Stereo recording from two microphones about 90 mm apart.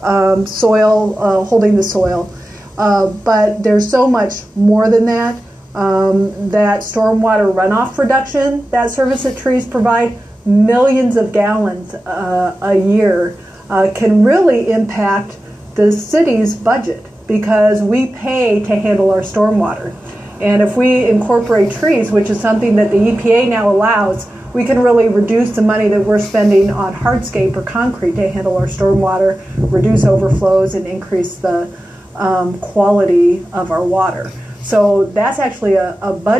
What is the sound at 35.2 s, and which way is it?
A woman's voice, 20° right (ahead or behind).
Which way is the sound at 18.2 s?
25° right (ahead or behind).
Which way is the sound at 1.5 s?
5° left (ahead or behind).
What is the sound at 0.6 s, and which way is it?
Speech, 20° right (ahead or behind).